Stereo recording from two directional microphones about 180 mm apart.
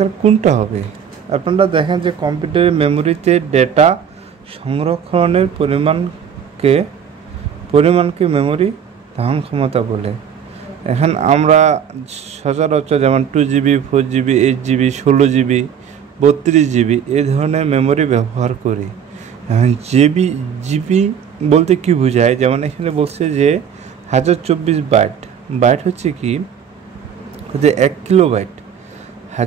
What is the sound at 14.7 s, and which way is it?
Speech, 40° right (ahead or behind).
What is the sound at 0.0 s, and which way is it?
Speech, 35° right (ahead or behind).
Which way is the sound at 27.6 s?
40° right (ahead or behind).